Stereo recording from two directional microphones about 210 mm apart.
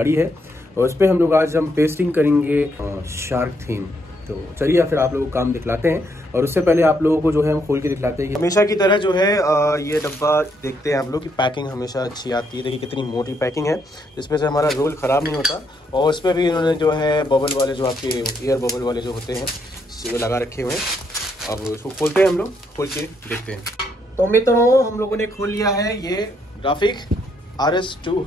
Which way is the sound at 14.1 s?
20° left (ahead or behind).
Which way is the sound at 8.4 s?
15° left (ahead or behind).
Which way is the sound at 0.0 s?
10° right (ahead or behind).